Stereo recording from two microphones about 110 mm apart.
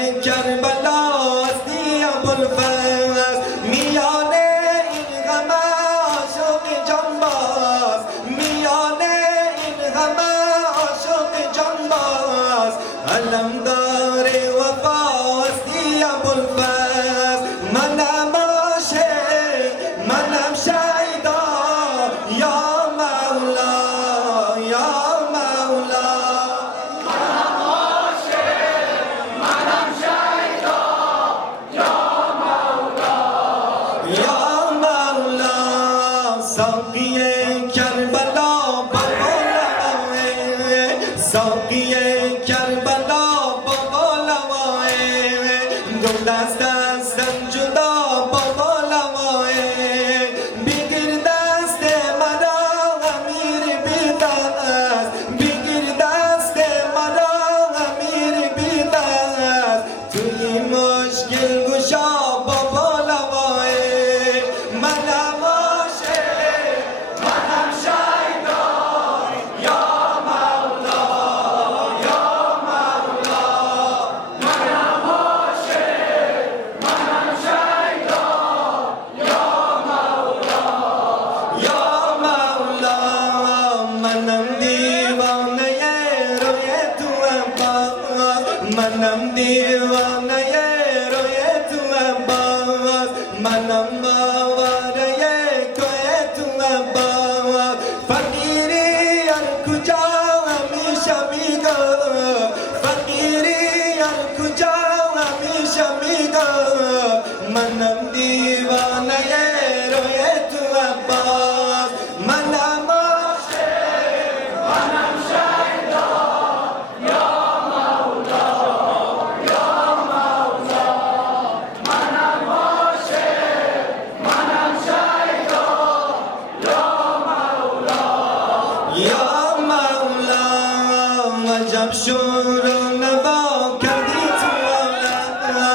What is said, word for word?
کربلا سی ابوالفضل میانه این غم عاشق جانباز میانه این غم عاشق جانباز علمدار وفا سی ابوالفضل منم عاشق منم شیدا یا مولا یا مولا ساقی کربلا بابا لوائے ساقی کربلا بابا لوائے دو دست دستم جدا بابا لوائے بگیر دست مرا امیر بیدست بگیر دست مرا امیر بیدست توی مشکل گشا بابا لوائے منم منم دیوانه روی تو عباس منم آواره کوی تو عباس فقیری هر کجا همیشه میگم فقیری هر کجا همیشه میگم منم دیوانه روی تو عباس منم عاشق منم شیدا یا مولا عجب شور و نوا کردی تو عالم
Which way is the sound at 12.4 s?
25° left (ahead or behind).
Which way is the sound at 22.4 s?
25° left (ahead or behind).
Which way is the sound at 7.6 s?
25° left (ahead or behind).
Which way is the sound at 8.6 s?
25° left (ahead or behind).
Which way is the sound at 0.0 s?
25° left (ahead or behind).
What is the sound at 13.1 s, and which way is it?
Music, 25° left (ahead or behind).